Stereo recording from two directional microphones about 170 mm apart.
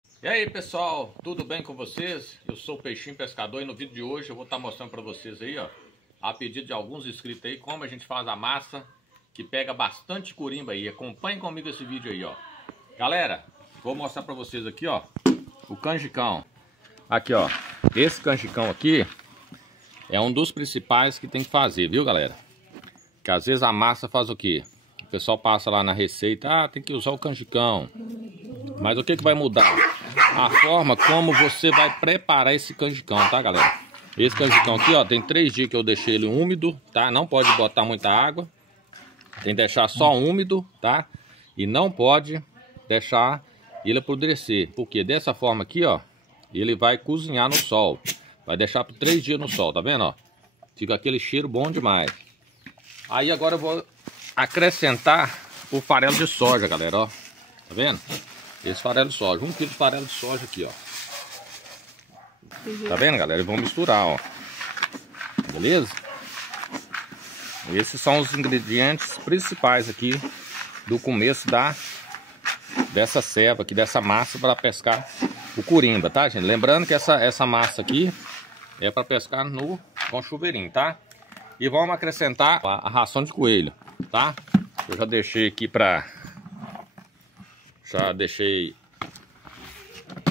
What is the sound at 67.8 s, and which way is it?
Speech, 10° right (ahead or behind).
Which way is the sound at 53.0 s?
25° right (ahead or behind).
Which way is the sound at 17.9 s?
15° right (ahead or behind).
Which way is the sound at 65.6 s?
30° right (ahead or behind).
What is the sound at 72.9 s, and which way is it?
Speech, 25° right (ahead or behind).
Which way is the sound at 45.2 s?
30° right (ahead or behind).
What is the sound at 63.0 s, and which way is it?
Speech, 20° right (ahead or behind).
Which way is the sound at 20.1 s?
30° right (ahead or behind).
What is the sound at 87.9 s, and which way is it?
Speech, 25° right (ahead or behind).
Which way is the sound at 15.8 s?
15° right (ahead or behind).